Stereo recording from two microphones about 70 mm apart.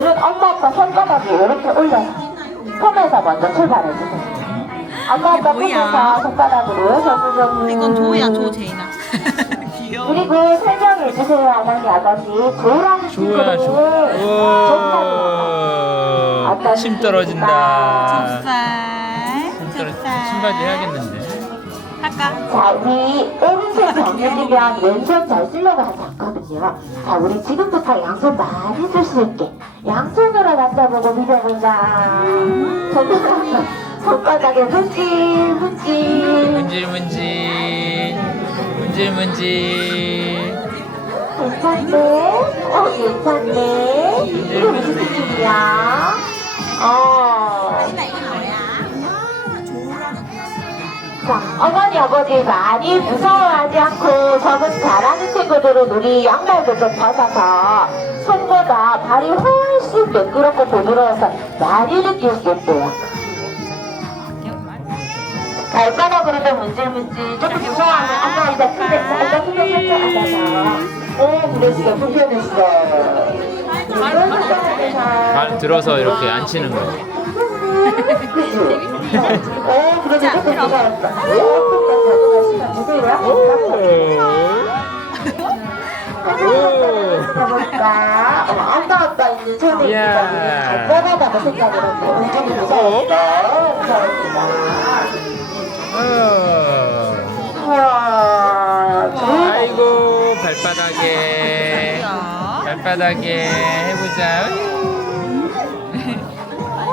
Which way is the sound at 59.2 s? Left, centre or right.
Centre.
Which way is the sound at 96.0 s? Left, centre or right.
Left.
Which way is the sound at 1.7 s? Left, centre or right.
Right.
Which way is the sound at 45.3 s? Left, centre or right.
Left.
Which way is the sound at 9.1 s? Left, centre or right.
Centre.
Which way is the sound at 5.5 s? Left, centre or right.
Centre.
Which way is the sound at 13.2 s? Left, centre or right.
Centre.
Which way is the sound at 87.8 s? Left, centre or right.
Right.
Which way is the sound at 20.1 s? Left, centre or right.
Centre.